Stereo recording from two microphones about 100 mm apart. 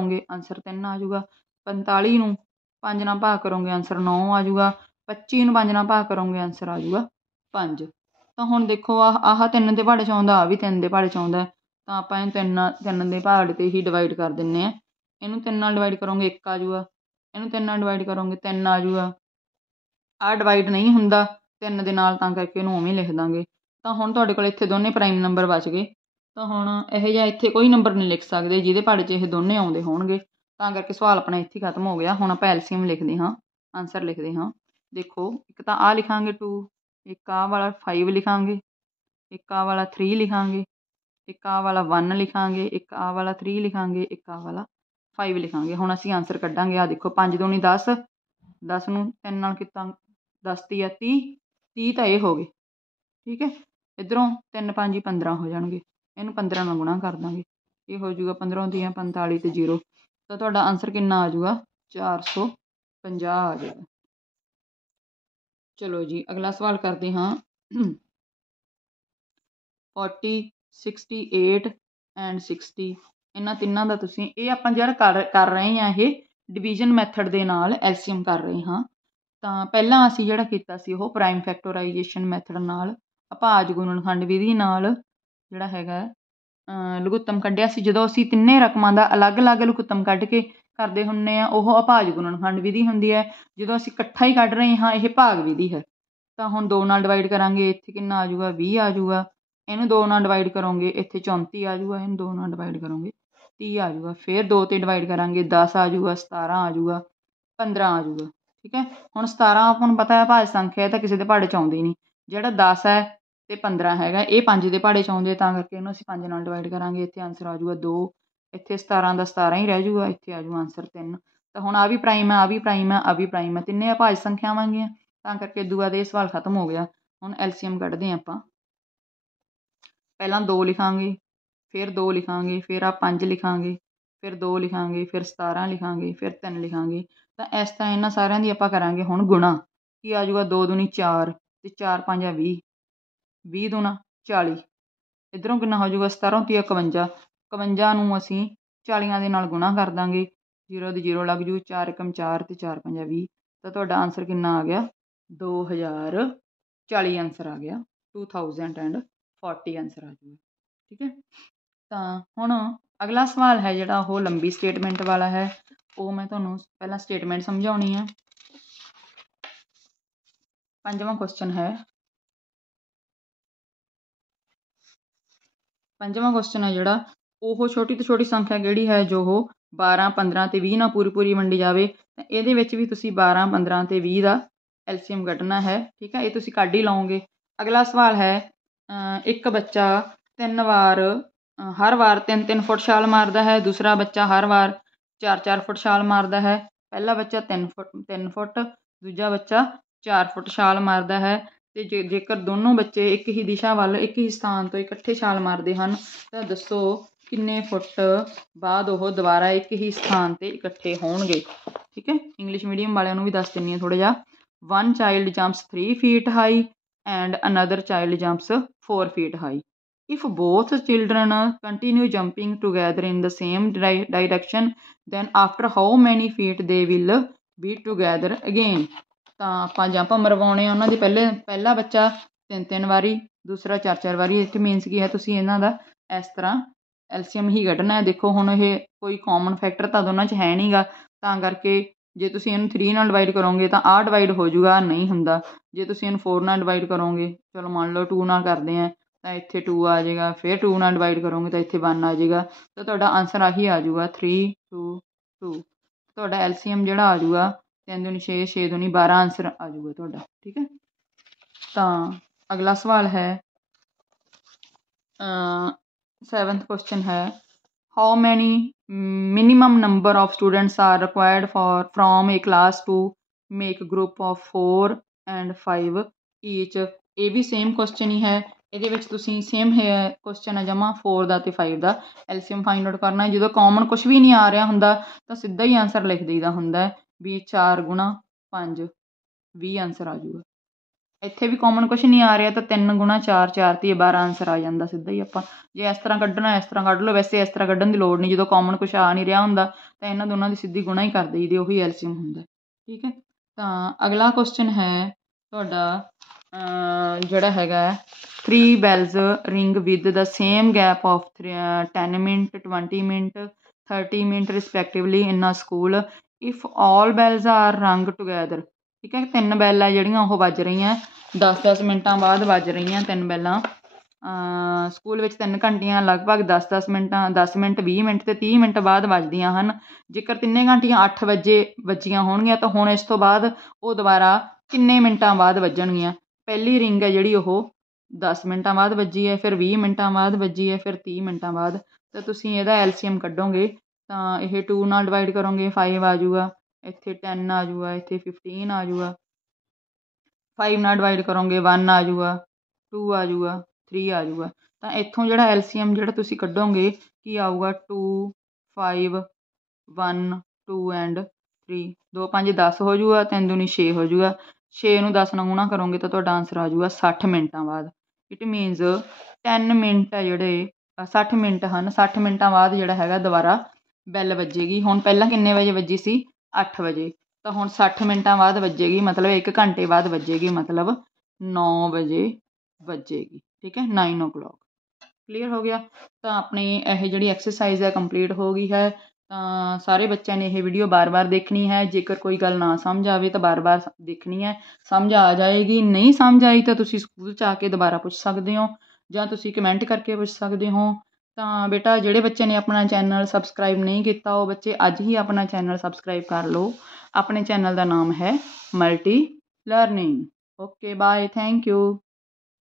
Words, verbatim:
ਹੋਗੇ ਆਨਸਰ ਤਿੰਨ ਆ ਜਾਊਗਾ। ਪੰਤਾਲੀ ਨੂੰ ਪੰਜ ਨਾਲ ਭਾਗ ਕਰੋਗੇ ਆਨਸਰ ਨੌ ਆ ਜਾਊਗਾ। ਪੱਚੀ ਨੂੰ ਪੰਜ ਨਾਲ ਭਾਗ ਕਰੋਗੇ ਆਨਸਰ ਆ ਜਾਊਗਾ ਪੰਜ। ਤਾਂ ਹੁਣ ਦੇਖੋ ਆਹ ਆਹ ਤਿੰਨ ਦੇ ਪਹਾੜੇ 'ਚ ਆਉਂਦਾ, ਆ ਵੀ ਤਿੰਨ ਦੇ ਪਹਾੜੇ 'ਚ ਆਉਂਦਾ, ਤਾਂ ਆਪਾਂ ਇਹਨੂੰ ਤਿੰਨ ਤਿੰਨ ਦੇ ਪਹਾੜੇ 'ਤੇ ਹੀ ਡਿਵਾਈਡ ਕਰ ਦਿੰਦੇ ਹਾਂ। ਇਹਨੂੰ ਤਿੰਨ ਨਾਲ ਡਿਵਾਈਡ ਕਰੋਗੇ ਇੱਕ ਆ ਜਾਊਗਾ, ਇਹਨੂੰ ਤਿੰਨ ਨਾਲ ਡਿਵਾਈਡ ਕਰੋਗੇ ਤਿੰਨ ਆ ਜਾਊਗਾ। ਆਹ ਡਿਵਾਈਡ ਨਹੀਂ ਹੁੰਦਾ ਤਿੰਨ ਦੇ ਨਾਲ, ਤਾਂ ਕਰਕੇ ਇਹਨੂੰ ਉਵੇਂ ਲਿਖ ਦਾਂਗੇ। ਤਾਂ ਹੁਣ ਤੁਹਾਡੇ ਕੋਲ ਇੱਥੇ ਦੋਨੇ ਪ੍ਰਾਈਮ ਨੰਬਰ ਬਚ ਗਏ। ਤਾਂ ਹੁਣ ਇਹੋ ਜਿਹਾ ਇੱਥੇ ਕੋਈ ਨੰਬਰ ਨਹੀਂ ਲਿਖ ਸਕਦੇ ਜਿਹਦੇ ਪਹਾੜੇ 'ਚ ਇਹ ਦੋਨੇ ਆਉਂਦੇ ਹੋਣਗੇ, ਤਾਂ ਕਰਕੇ ਸਵਾਲ ਆਪਣਾ ਇੱਥੇ ਹੀ ਖਤਮ ਹੋ ਗਿਆ। ਹੁਣ ਆਪਾਂ ਐਲਸੀਐਮ ਲਿਖਦੇ ਹਾਂ, ਆਨਸਰ ਲਿਖਦੇ ਹਾਂ। ਦੇਖੋ ਇੱਕ ਤਾਂ ਆਹ ਲਿਖਾਂਗੇ ਟੂ, ਇੱਕ ਆਹ ਵਾਲਾ ਫਾਈਵ ਲਿਖਾਂਗੇ, ਇੱਕ ਆਹ ਵਾਲਾ ਥ੍ਰੀ ਲਿਖਾਂਗੇ, ਇੱਕ ਆਹ ਵਾਲਾ ਵਨ ਲਿਖਾਂਗੇ, ਇੱਕ ਆਹ ਵਾਲਾ ਥ੍ਰੀ ਲਿਖਾਂਗੇ, ਇੱਕ ਆਹ ਵਾਲਾ ਫਾਈਵ ਲਿਖਾਂਗੇ। ਹੁਣ ਅਸੀਂ ਆਨਸਰ ਕੱਢਾਂਗੇ। ਆਹ ਦੇਖੋ ਪੰਜ ਦੂਣੀ ਦਸ, ਦਸ ਨੂੰ ਤਿੰਨ ਨਾਲ ਕੀਤਾ ਦਸ ਤੀਆ ਤੀਹ, ਤੀਹ ਤਾਂ ਇਹ ਹੋ ਗਏ ਠੀਕ ਹੈ। ਇੱਧਰੋਂ ਤਿੰਨ ਪੰਜ ਹੀ ਪੰਦਰਾਂ ਹੋ ਜਾਣਗੇ, ਇਹਨੂੰ ਪੰਦਰਾਂ ਨਾਲ ਗੁਣਾ ਕਰ ਦਾਂਗੇ, ਇਹ ਹੋ ਜਾਊਗਾ ਪੰਦਰਾਂ ਤੀਆਂ ਪੰਤਾਲੀ ਅਤੇ ਜ਼ੀਰੋ। ਤਾਂ ਤੁਹਾਡਾ ਆਨਸਰ ਕਿੰਨਾ ਆ ਜਾਊਗਾ ਚਾਰ ਸੌ ਪੰਜਾਹ ਆ ਜਾਏਗਾ। ਚਲੋ ਜੀ ਅਗਲਾ ਸਵਾਲ ਕਰਦੇ ਹਾਂ। Forty sixty eight and sixty, ਇਹਨਾਂ ਤਿੰਨਾਂ ਦਾ ਤੁਸੀਂ ਇਹ ਆਪਾਂ ਜਿਹੜਾ ਕਰ ਕਰ ਰਹੇ ਹਾਂ ਇਹ ਡਿਵੀਜ਼ਨ ਮੈਥਡ ਦੇ ਨਾਲ ਐਲਸੀਐਮ ਕਰ ਰਹੇ ਹਾਂ। ਤਾਂ ਪਹਿਲਾਂ ਅਸੀਂ ਜਿਹੜਾ ਕੀਤਾ ਸੀ ਉਹ ਪ੍ਰਾਈਮ ਫੈਕਟੋਰਾਈਜੇਸ਼ਨ ਮੈਥਡ ਨਾਲ ਅਭਾਜ ਗੁਣਨਖੰਡ ਵਿਧੀ ਨਾਲ ਜਿਹੜਾ ਹੈਗਾ ਲਘੁੱਤਮ ਕੱਢਿਆ ਸੀ। ਜਦੋਂ ਅਸੀਂ ਤਿੰਨੇ ਰਕਮਾਂ ਦਾ ਅਲੱਗ ਅਲੱਗ ਲਘੁੱਤਮ ਕੱਢ ਕੇ ਕਰਦੇ ਹੁੰਦੇ ਹਾਂ ਉਹ ਅਭਾਜ ਗੁਣਨਖੰਡ ਵਿਧੀ ਹੁੰਦੀ ਹੈ। ਜਦੋਂ ਅਸੀਂ ਇਕੱਠਾ ਹੀ ਕੱਢ ਰਹੇ ਹਾਂ ਇਹ ਭਾਗ ਵਿਧੀ ਹੈ। ਤਾਂ ਹੁਣ ਦੋ ਨਾਲ ਡਿਵਾਈਡ ਕਰਾਂਗੇ, ਇੱਥੇ ਕਿੰਨਾ ਆ ਜਾਊਗਾ ਵੀਹ ਆ ਜਾਊਗਾ। ਇਹਨੂੰ ਦੋ ਨਾਲ ਡਿਵਾਈਡ ਕਰੋਗੇ ਇੱਥੇ ਚੌਂਤੀ ਆ ਜਾਊਗਾ, ਇਹਨੂੰ ਦੋ ਨਾਲ ਡਿਵਾਈਡ ਕਰੋਗੇ ਤੀਹ ਆ ਜਾਊਗਾ। ਫਿਰ ਦੋ 'ਤੇ ਡਿਵਾਈਡ ਕਰਾਂਗੇ ਦਸ ਆ ਜਾਊਗਾ, ਸਤਾਰਾਂ ਆ ਜਾਊਗਾ, ਪੰਦਰਾਂ ਆ ਜਾਊਗਾ ਠੀਕ ਹੈ। ਹੁਣ ਸਤਾਰਾਂ ਆਪਾਂ ਨੂੰ ਪਤਾ ਹੈ ਭਾਜ ਸੰਖਿਆ ਤਾਂ ਕਿਸੇ ਦੇ ਪਹਾੜੇ 'ਚ ਆਉਂਦੀ ਨਹੀਂ, ਜਿਹੜਾ ਦਸ ਹੈ ਅਤੇ ਪੰਦਰਾਂ ਹੈਗਾ ਇਹ ਪੰਜ ਦੇ ਪਹਾੜੇ 'ਚ ਆਉਂਦੇ, ਤਾਂ ਕਰਕੇ ਇਹਨੂੰ ਅਸੀਂ ਪੰਜ ਨਾਲ ਡਿਵਾਈਡ ਕਰਾਂਗੇ। ਇੱਥੇ ਆਨਸਰ ਆ ਜਾਊਗਾ ਦੋ, ਇੱਥੇ ਸਤਾਰਾਂ ਦਾ ਸਤਾਰਾਂ ਹੀ ਰਹਿ ਜਾਊਗਾ, ਇੱਥੇ ਆ ਜਾਊਗਾ ਆਨਸਰ ਤਿੰਨ। ਤਾਂ ਹੁਣ ਆ ਵੀ ਪ੍ਰਾਈਮ ਹੈ, ਆ ਵੀ ਪ੍ਰਾਈਮ ਹੈ, ਆ ਵੀ ਪ੍ਰਾਈਮ ਹੈ, ਤਿੰਨੇ ਅਭਾਜ ਸੰਖਿਆਵਾਂ ਗੀਆਂ, ਤਾਂ ਕਰਕੇ ਦੂਆ ਦੇ ਸਵਾਲ ਖਤਮ ਹੋ ਗਿਆ। ਹੁਣ ਐਲਸੀਐਮ ਕੱਢਦੇ ਹਾਂ ਆਪਾਂ। ਪਹਿਲਾਂ ਦੋ ਲਿਖਾਂਗੇ, ਫਿਰ ਦੋ ਲਿਖਾਂਗੇ, ਫਿਰ ਆ ਪੰਜ ਲਿਖਾਂਗੇ, ਫਿਰ ਦੋ ਲਿਖਾਂਗੇ, ਫਿਰ ਸਤਾਰਾਂ ਲਿਖਾਂਗੇ, ਫਿਰ ਤਿੰਨ ਲਿਖਾਂਗੇ। ਤਾਂ ਇਸ ਤਰ੍ਹਾਂ ਇਹਨਾਂ ਸਾਰਿਆਂ ਦੀ ਆਪਾਂ ਕਰਾਂਗੇ ਹੁਣ ਗੁਣਾ। ਕੀ ਆ ਜਾਊਗਾ ਦੋ ਦੂਣੀ ਚਾਰ ਅਤੇ ਚਾਰ ਪੰਜ ਆ ਵੀਹ, ਵੀਹ ਦੂਣਾ ਚਾਲੀ। ਇੱਧਰੋਂ ਕਿੰਨਾ ਹੋ ਜਾਊਗਾ ਸਤਾਰਾਂ ਤੀਆ ਇਕਵੰਜਾ, ਇਕਵੰਜਾ ਨੂੰ ਅਸੀਂ ਚਾਲੀਆਂ ਦੇ ਨਾਲ ਗੁਣਾ ਕਰ ਦਾਂਗੇ, ਜ਼ੀਰੋ ਦੀ ਜ਼ੀਰੋ ਲੱਗ ਜੂ, ਚਾਰ ਏਕਮ ਚਾਰ ਅਤੇ ਚਾਰ ਪੰਜਾ ਵੀਹ। ਤਾਂ ਤੁਹਾਡਾ ਆਨਸਰ ਕਿੰਨਾ ਆ ਗਿਆ ਦੋ ਹਜ਼ਾਰ ਚਾਲੀ ਆਨਸਰ ਆ ਗਿਆ, to thousand and forty answer ਆ ਜਾਊਗਾ ਠੀਕ ਹੈ। ਤਾਂ ਹੁਣ ਅਗਲਾ ਸਵਾਲ ਹੈ ਜਿਹੜਾ ਉਹ ਲੰਬੀ ਸਟੇਟਮੈਂਟ ਵਾਲਾ ਹੈ, ਉਹ ਮੈਂ ਤੁਹਾਨੂੰ ਪਹਿਲਾਂ ਸਟੇਟਮੈਂਟ ਸਮਝਾਉਣੀ ਹੈ। ਪੰਜਵਾਂ ਕੁਐਸਚਨ ਹੈ, ਪੰਜਵਾਂ ਕੁਐਸਚਨ ਹੈ ਜਿਹੜਾ ਉਹ ਛੋਟੀ ਤੋਂ ਛੋਟੀ ਸੰਖਿਆ ਕਿਹੜੀ ਹੈ ਜੋ ਉਹ ਬਾਰਾਂ ਪੰਦਰਾਂ ਅਤੇ ਵੀਹ ਨਾਲ ਪੂਰੀ ਪੂਰੀ ਵੰਡੀ ਜਾਵੇ। ਤਾਂ ਇਹਦੇ ਵਿੱਚ ਵੀ ਤੁਸੀਂ ਬਾਰਾਂ ਪੰਦਰਾਂ ਅਤੇ ਵੀਹ ਦਾ ਐਲਸੀਐਮ ਕੱਢਣਾ ਹੈ ਠੀਕ ਹੈ, ਇਹ ਤੁਸੀਂ ਕੱਢ ਹੀ ਲਓਗੇ। ਅਗਲਾ ਸਵਾਲ ਹੈ ਇੱਕ ਬੱਚਾ ਤਿੰਨ ਵਾਰ ਹਰ ਵਾਰ ਤਿੰਨ ਤਿੰਨ ਫੁੱਟ ਛਾਲ ਮਾਰਦਾ ਹੈ, ਦੂਸਰਾ ਬੱਚਾ ਹਰ ਵਾਰ ਚਾਰ ਚਾਰ ਫੁੱਟ ਛਾਲ ਮਾਰਦਾ ਹੈ। ਪਹਿਲਾ ਬੱਚਾ ਤਿੰਨ ਫੁੱਟ ਤਿੰਨ ਫੁੱਟ ਦੂਜਾ ਬੱਚਾ ਚਾਰ ਫੁੱਟ ਛਾਲ ਮਾਰਦਾ ਹੈ। ਅਤੇ ਜੇ ਜੇਕਰ ਦੋਨੋਂ ਬੱਚੇ ਇੱਕ ਹੀ ਦਿਸ਼ਾ ਵੱਲ ਇੱਕ ਹੀ ਸਥਾਨ ਤੋਂ ਇਕੱਠੇ ਛਾਲ ਮਾਰਦੇ ਹਨ ਤਾਂ ਦੱਸੋ ਕਿੰਨੇ ਫੁੱਟ ਬਾਅਦ ਉਹ ਦੁਬਾਰਾ ਇੱਕ ਹੀ ਸਥਾਨ 'ਤੇ ਇਕੱਠੇ ਹੋਣਗੇ। ठीक है। इंग्लिश मीडियम वालियां नूं भी दस दिंदी थोड़ा जिहा। One child jumps three feet high and another child jumps four feet high. If both children continue jumping together in the same direction then after how many feet they will be together again. तो आपां jump मरवाने उन्हां दी पहले पहला बच्चा तीन तीन वारी, दूसरा चार चार वारी। इत्थे मीनस की है तुसीं इन्हां दा इस तरह एलसीएम ही कढ़ना है। देखो हुण ये कोई कॉमन फैक्टर तो दोनों च है नहीं गा, तां करके जे तुसीं इहनूं थ्री नाल डिवाइड करोगे तो आ डिवाइड हो जूगा, नहीं हुंदा। जे तुसीं इहनूं फोर नाल डिवाइड करोगे, चलो मान लो टू नाल करते हैं तो इत्थे टू आ जाएगा, फिर टू नाल डिवाइड करोगे तो इत्थे वन आ जाएगा। तो तुहाडा आंसर आही आ जूगा थ्री टू टू। तुहाडा एलसीएम जिहड़ा आ जूगा तीन दूनी छे, छे दूनी बारह आंसर आ जूगा तुहाडा, ठीक है। तो अगला सवाल है सैवंथ क्वेश्चन है how many minimum number of students are required for from A class to make group of four and five each. ये भी सेम क्वेश्चन ही है, ये तुसीं सेम है क्वेश्चन है जमा फोर का तो फाइव का एलसीएम फाइंड आउट करना है। जो कॉमन कुछ भी नहीं आ रहा होंदा तो सीधा ही आंसर लिख दईदा होंदा भी चार गुणा पाँच भी आंसर आ जाऊगा। इत्थे भी कॉमन कुछ नहीं आ रहा तो तीन गुणा चार चार तीह बारह आंसर आ जाता सीधा ही। आप जे इस तरह कढ़ना इस तरह कढ़ लो, वैसे इस तरह कढ़न की लोड़ नहीं। जो कॉमन कुछ आ नहीं रहा होंदा तो इन्हां दोनों की सीधी गुणा ही कर दईदी, उही एलसीएम होंदा, ठीक है। तो अगला क्वेश्चन है तुहाडा जिहड़ा हैगा three bells ring with the same gap of ten minute twenty minute thirty minute रिस्पैक्टिवली in a school if all bells are रंग टुगैदर, ठीक है। तीन बैल है जिहड़ियां ओह वज रही हैं दस दस मिनटां बाद वज रही हैं तीन बैलां। स्कूल में तीन घंटियां लगभग दस दस मिनटां दस मिनट भी मिनट तो तीह मिनट बाद वजदियां हैं। जेकर तिन्ने घंटियां अठ बजे वजियां होणगियां तो हुण इस तो बाद वो दोबारा किन्ने मिनटां बाद वजणगियां। पहली रिंग है जिहड़ी ओह दस मिनटां बाद वजी है, फिर भी मिनटां बाद वजी है, फिर तीह मिनटां बाद। तो तुसीं इहदा एलसीएम कढोगे तो यह टू नाल डिवाइड करोगे फाइव आ जाऊगा, इत्थे टेन आ जाऊगा, इत्थे फिफ्टीन आ जाऊगा। फाइव नाल डिवाइड करोगे one uh जाऊगा, to uh जाऊगा, three आ जाऊगा। तो इत्थों जिहड़ा एलसीएम जिहड़ा तुसीं कढोगे की आऊगा to five one two and three. दो पाँच दस हो जाऊगा, तीन दूनी छे हो जाऊगा, छे नूं दस नाल गुणा करोगे तो तुहाडा आंसर आ जाऊगा सठ मिनटां बाद। इट मीनस टेन मिनट है जिहड़े सठ मिनट हैं, सठ मिनटां बाद जिहड़ा हैगा दोबारा बैल वजेगी। हुण पहलां किन्ने बजे वजी सी अठ बजे, तो हुण सठ मिनटां बाद वजेगी, मतलब एक घंटे बाद वजेगी, मतलब नौ बजे वजेगी, ठीक है, नाइन ओ क्लॉक। क्लीयर हो गया। तो अपनी यह जी एक्सरसाइज है कंप्लीट हो गई है। तो सारे बच्चों ने यह वीडियो बार बार देखनी है। जेकर कोई गल ना समझ आए तो बार बार देखनी है, समझ आ जाएगी। नहीं समझ आई तो तुसीं स्कूल च आके दोबारा पूछ सकते हो जां तुसीं कमेंट करके पूछ सकते हो। तो बेटा जिहड़े बच्चे ने अपना चैनल सबसक्राइब नहीं किया वो बच्चे अज ही अपना चैनल सबसक्राइब कर लो। अपने चैनल का नाम है multi learning. Okay bye, thank you.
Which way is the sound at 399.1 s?
45° right (ahead or behind).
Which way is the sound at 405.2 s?
25° right (ahead or behind).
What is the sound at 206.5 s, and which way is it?
Speech, 45° right (ahead or behind).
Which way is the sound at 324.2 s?
30° right (ahead or behind).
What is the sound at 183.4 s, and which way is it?
Speech, 25° right (ahead or behind).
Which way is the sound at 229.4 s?
40° right (ahead or behind).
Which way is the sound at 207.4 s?
30° right (ahead or behind).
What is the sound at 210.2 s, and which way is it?
Speech, 15° right (ahead or behind).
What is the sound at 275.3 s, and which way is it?
Speech, 25° right (ahead or behind).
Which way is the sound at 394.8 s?
50° right (ahead or behind).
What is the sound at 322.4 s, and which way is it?
Speech, 15° right (ahead or behind).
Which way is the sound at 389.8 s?
45° right (ahead or behind).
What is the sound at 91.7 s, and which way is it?
A woman's voice, 20° right (ahead or behind).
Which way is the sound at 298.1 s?
25° right (ahead or behind).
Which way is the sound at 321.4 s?
60° right (ahead or behind).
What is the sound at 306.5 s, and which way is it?
Speech, 20° right (ahead or behind).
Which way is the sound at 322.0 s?
45° right (ahead or behind).